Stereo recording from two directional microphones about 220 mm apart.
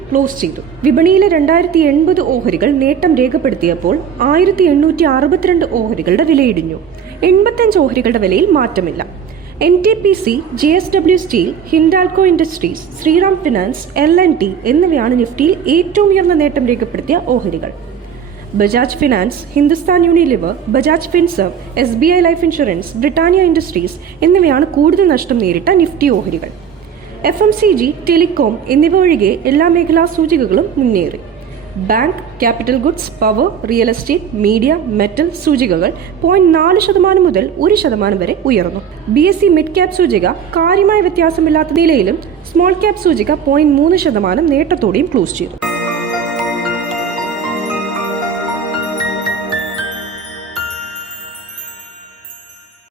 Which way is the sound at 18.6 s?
40° right (ahead or behind).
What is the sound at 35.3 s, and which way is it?
A woman's voice, 40° right (ahead or behind).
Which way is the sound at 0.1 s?
40° right (ahead or behind).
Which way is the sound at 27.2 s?
40° right (ahead or behind).